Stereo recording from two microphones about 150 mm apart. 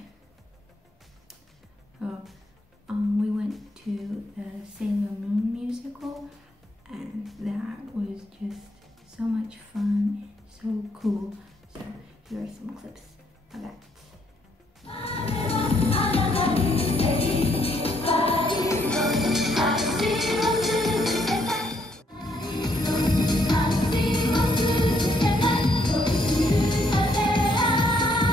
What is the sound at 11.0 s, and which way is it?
Music, centre (ahead or behind).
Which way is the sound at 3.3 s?
Centre (ahead or behind).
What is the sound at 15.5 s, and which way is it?
Music, 40° left (ahead or behind).